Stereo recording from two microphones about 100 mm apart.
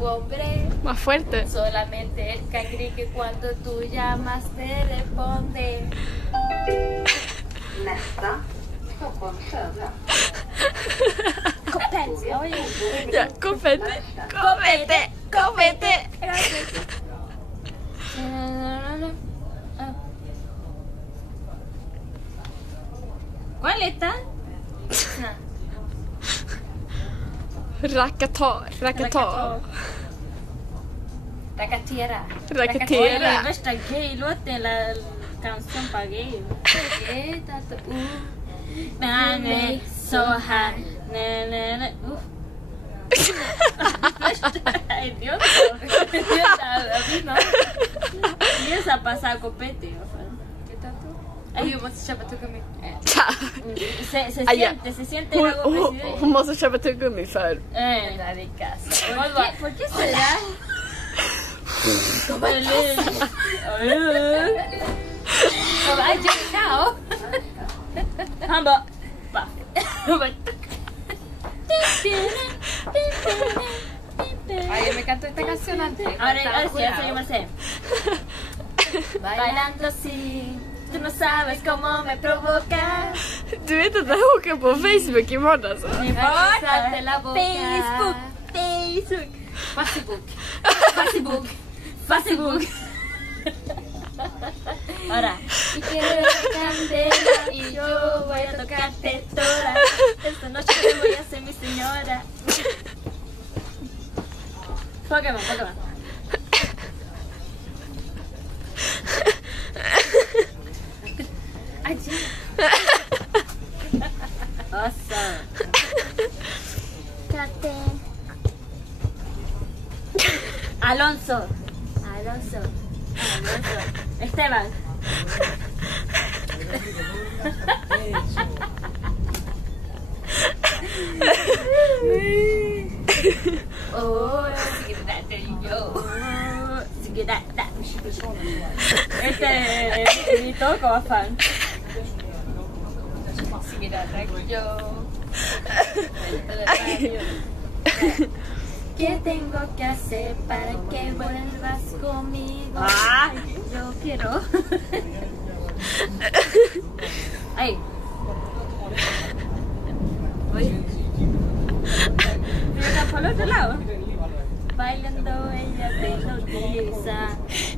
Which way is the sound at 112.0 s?
Centre (ahead or behind).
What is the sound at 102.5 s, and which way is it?
Sneeze, centre (ahead or behind).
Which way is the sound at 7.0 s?
Centre (ahead or behind).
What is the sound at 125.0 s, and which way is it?
Gasp, 20° right (ahead or behind).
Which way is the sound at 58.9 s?
10° right (ahead or behind).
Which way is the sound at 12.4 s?
Centre (ahead or behind).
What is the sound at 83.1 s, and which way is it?
A woman's voice, 10° right (ahead or behind).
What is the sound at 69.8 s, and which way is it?
Cough, 30° right (ahead or behind).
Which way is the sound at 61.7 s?
40° right (ahead or behind).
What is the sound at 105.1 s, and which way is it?
A woman's voice, centre (ahead or behind).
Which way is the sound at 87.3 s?
Centre (ahead or behind).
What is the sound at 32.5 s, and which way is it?
A woman's voice, 5° right (ahead or behind).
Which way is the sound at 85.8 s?
15° right (ahead or behind).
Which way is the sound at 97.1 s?
5° left (ahead or behind).